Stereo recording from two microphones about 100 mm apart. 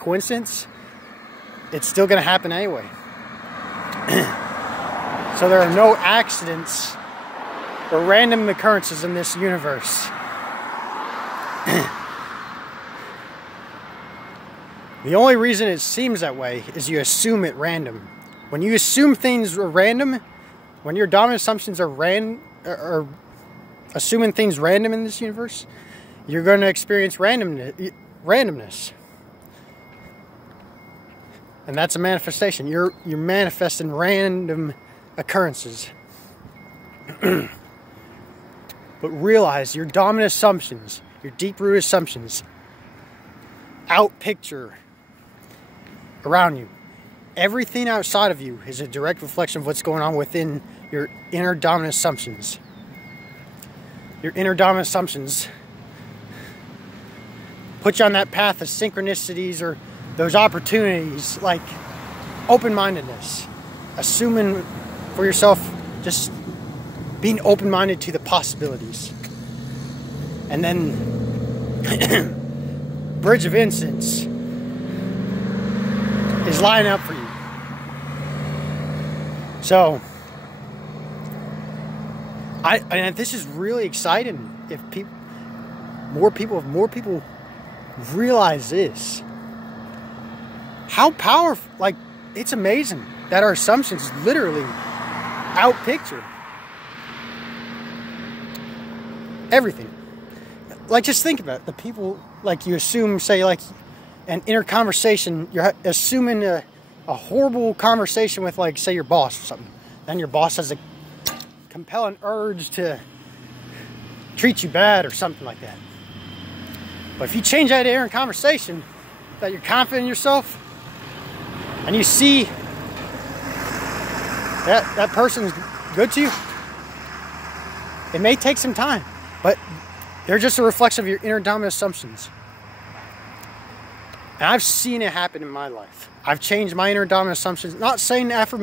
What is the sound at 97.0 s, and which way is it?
Vehicle, 10° right (ahead or behind).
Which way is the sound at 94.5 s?
40° left (ahead or behind).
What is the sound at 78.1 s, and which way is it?
Vehicle, 25° left (ahead or behind).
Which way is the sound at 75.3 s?
25° right (ahead or behind).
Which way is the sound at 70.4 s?
5° left (ahead or behind).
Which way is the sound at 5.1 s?
15° left (ahead or behind).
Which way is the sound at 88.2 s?
10° left (ahead or behind).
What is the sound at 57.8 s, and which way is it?
Speech, 5° left (ahead or behind).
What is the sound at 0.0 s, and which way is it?
Speech, 15° left (ahead or behind).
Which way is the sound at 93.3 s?
5° left (ahead or behind).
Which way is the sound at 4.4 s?
30° left (ahead or behind).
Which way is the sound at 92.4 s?
10° left (ahead or behind).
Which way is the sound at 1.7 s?
5° left (ahead or behind).